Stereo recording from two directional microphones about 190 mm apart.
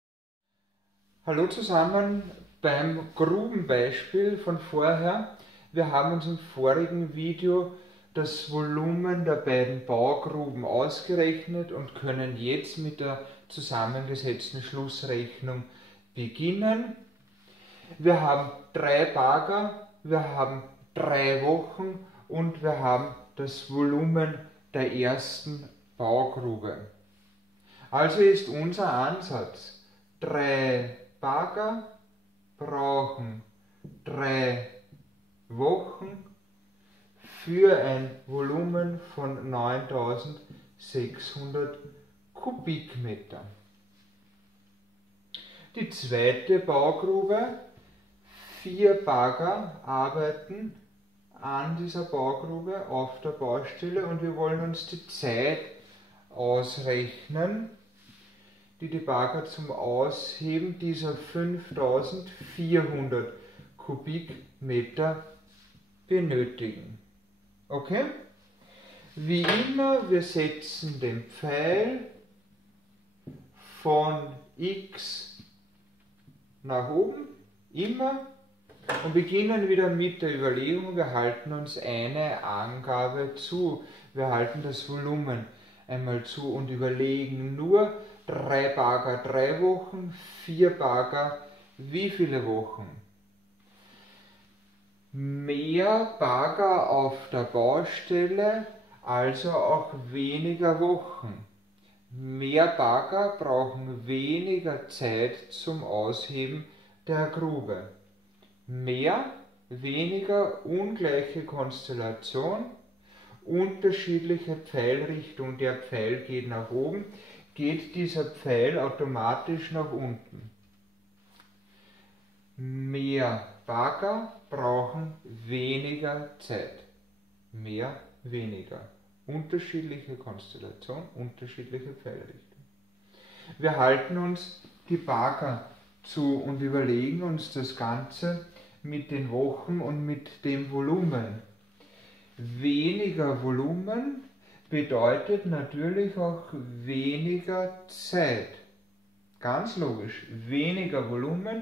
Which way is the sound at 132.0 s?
25° right (ahead or behind).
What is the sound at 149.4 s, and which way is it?
Speech, 15° left (ahead or behind).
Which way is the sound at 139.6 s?
15° left (ahead or behind).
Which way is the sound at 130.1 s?
25° right (ahead or behind).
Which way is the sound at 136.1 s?
15° left (ahead or behind).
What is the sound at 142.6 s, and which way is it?
Speech, 15° left (ahead or behind).